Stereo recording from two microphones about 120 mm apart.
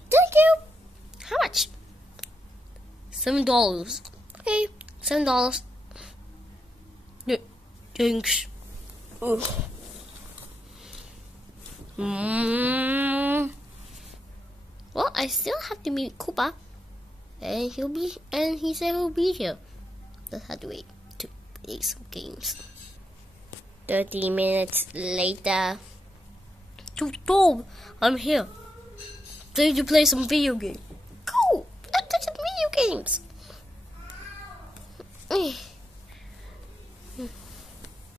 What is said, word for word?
Thank you. How much? Seven dollars. Okay, seven dollars. No, thanks. Ugh. Mm. Well, I still have to meet Koopa, and he'll be, and he said he'll be here. Just have to wait to play some games. Thirty minutes later. Tom, I'm here. Time to play some video game. Go! Let's play some video games.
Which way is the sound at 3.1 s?
5° right (ahead or behind).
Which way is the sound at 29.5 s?
Centre (ahead or behind).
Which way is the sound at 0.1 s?
20° right (ahead or behind).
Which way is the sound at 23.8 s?
15° right (ahead or behind).